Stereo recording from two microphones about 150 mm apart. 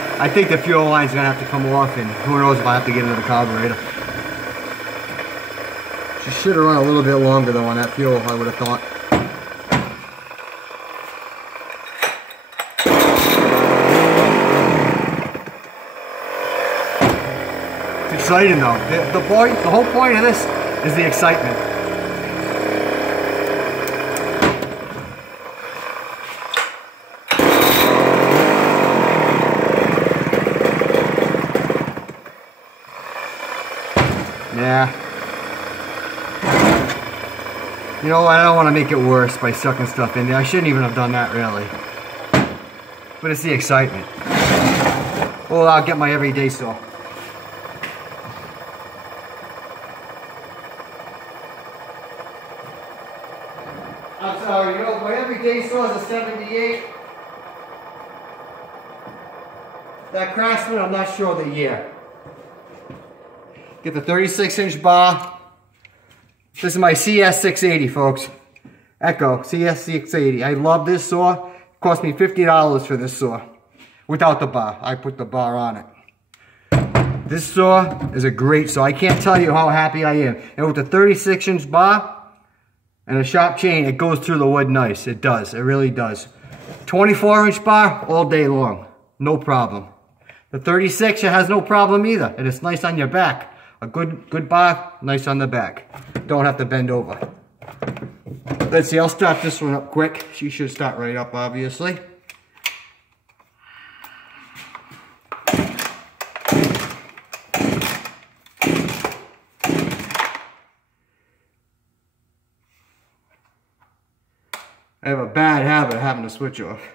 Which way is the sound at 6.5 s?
20° right (ahead or behind).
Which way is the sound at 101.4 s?
Centre (ahead or behind).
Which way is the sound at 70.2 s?
5° right (ahead or behind).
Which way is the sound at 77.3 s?
10° right (ahead or behind).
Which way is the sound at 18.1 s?
5° right (ahead or behind).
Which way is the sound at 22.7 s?
5° left (ahead or behind).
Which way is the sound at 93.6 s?
5° right (ahead or behind).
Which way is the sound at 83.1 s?
Centre (ahead or behind).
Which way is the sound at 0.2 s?
5° right (ahead or behind).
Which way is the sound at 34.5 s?
Centre (ahead or behind).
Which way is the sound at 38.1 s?
5° right (ahead or behind).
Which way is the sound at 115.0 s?
Centre (ahead or behind).